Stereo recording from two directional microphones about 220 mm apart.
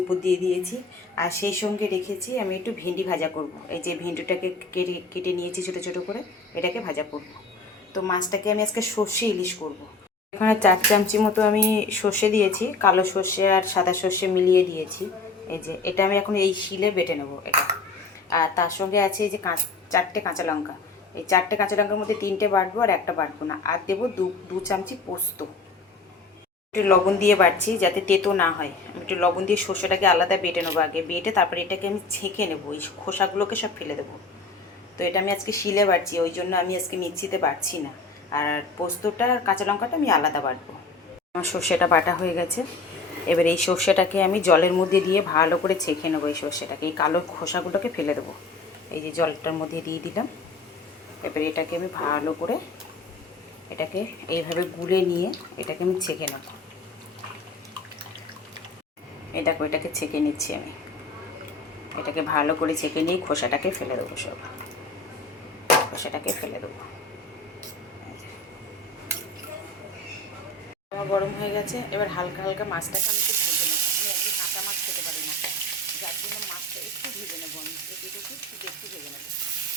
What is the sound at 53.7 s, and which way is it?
Speech, 15° left (ahead or behind).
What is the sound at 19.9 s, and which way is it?
A woman's voice, 15° left (ahead or behind).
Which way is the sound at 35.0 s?
15° left (ahead or behind).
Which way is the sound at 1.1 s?
10° left (ahead or behind).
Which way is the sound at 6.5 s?
10° left (ahead or behind).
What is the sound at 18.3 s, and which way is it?
Speech, 15° left (ahead or behind).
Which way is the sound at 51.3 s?
15° left (ahead or behind).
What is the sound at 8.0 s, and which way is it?
Speech, 15° left (ahead or behind).